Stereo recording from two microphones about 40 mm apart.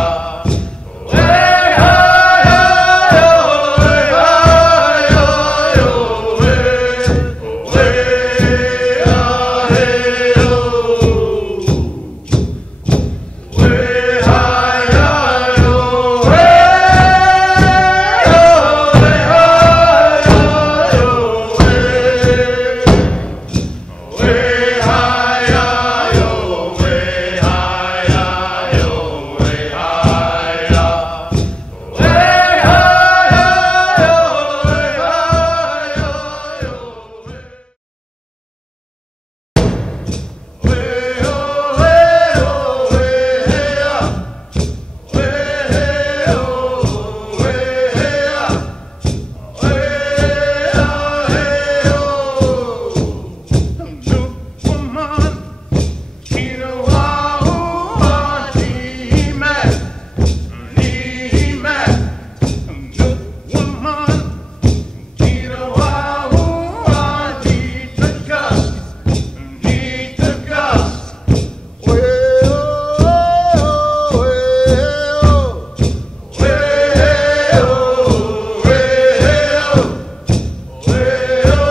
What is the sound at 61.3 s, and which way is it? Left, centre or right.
Music, centre.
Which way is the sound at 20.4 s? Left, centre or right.
Left.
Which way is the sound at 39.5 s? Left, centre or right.
Centre.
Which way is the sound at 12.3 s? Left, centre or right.
Left.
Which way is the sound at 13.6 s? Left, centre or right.
Left.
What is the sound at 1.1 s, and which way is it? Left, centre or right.
Music, left.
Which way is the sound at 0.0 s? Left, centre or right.
Left.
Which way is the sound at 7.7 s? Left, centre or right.
Left.